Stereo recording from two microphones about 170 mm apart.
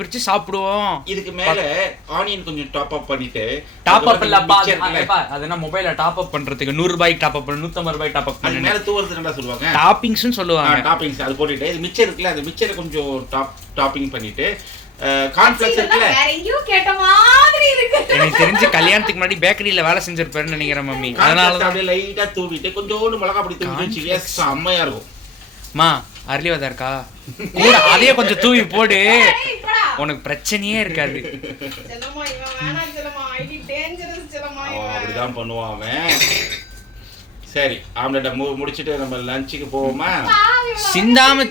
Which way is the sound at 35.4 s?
40° right (ahead or behind).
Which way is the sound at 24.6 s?
40° right (ahead or behind).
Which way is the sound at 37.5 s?
40° right (ahead or behind).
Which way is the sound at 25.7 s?
Centre (ahead or behind).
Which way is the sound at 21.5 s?
40° right (ahead or behind).